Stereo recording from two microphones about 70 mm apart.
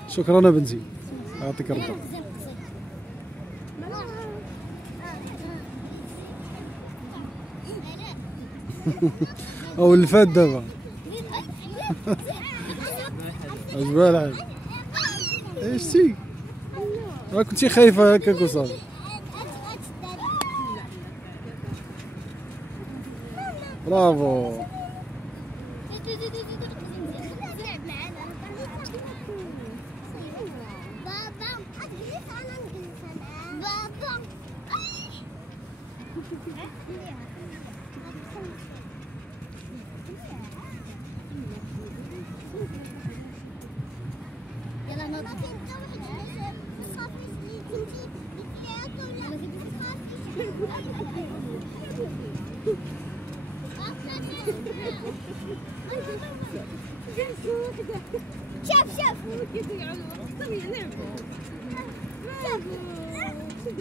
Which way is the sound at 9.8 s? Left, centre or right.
Left.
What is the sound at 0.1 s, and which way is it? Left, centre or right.
A man's voice, left.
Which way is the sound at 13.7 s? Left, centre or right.
Centre.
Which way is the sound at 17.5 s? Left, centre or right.
Left.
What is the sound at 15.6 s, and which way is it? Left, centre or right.
Speech, centre.